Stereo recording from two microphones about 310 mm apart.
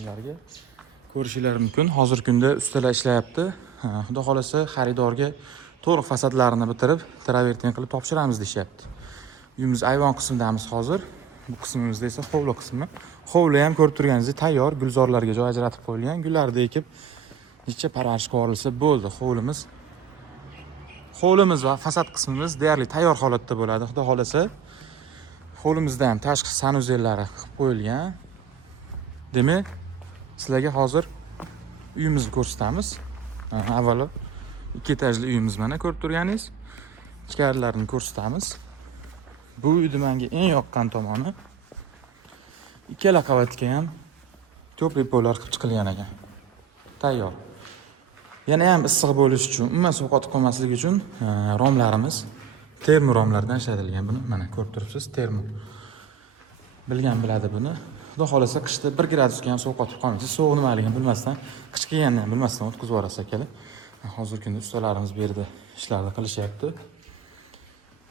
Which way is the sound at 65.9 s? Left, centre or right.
Centre.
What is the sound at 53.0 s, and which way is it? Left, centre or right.
Speech, centre.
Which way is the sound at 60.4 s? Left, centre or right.
Centre.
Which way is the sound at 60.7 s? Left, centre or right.
Right.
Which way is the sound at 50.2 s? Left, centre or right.
Centre.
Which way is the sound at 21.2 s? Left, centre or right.
Centre.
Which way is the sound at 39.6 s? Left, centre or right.
Right.